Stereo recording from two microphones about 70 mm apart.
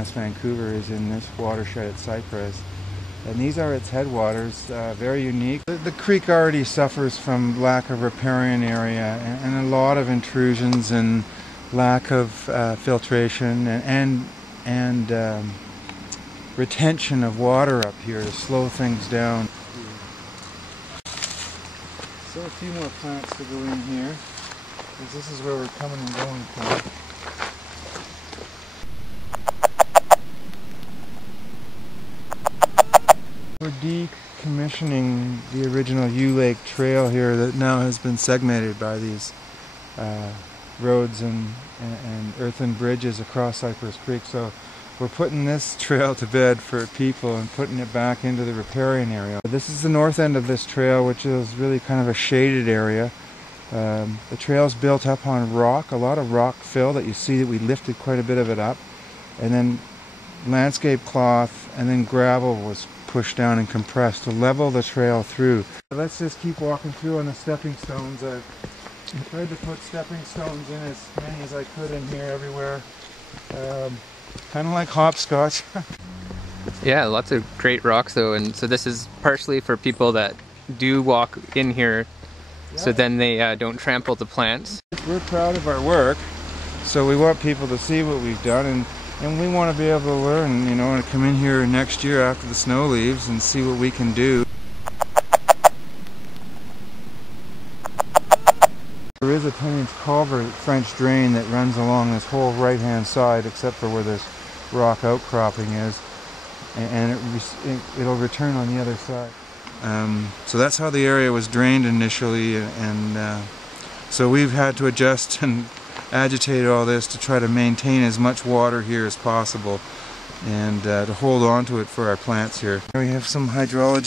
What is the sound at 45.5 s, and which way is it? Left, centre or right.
Speech, centre.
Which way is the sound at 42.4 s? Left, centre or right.
Centre.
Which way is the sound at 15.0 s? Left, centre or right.
Centre.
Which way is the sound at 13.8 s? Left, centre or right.
Centre.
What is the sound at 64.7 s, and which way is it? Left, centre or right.
Speech, left.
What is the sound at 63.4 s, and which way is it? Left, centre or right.
Speech, centre.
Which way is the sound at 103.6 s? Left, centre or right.
Centre.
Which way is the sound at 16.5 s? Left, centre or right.
Centre.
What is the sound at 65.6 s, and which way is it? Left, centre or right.
Speech, centre.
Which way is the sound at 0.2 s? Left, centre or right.
Left.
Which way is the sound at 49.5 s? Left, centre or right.
Left.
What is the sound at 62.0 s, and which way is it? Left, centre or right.
Speech, centre.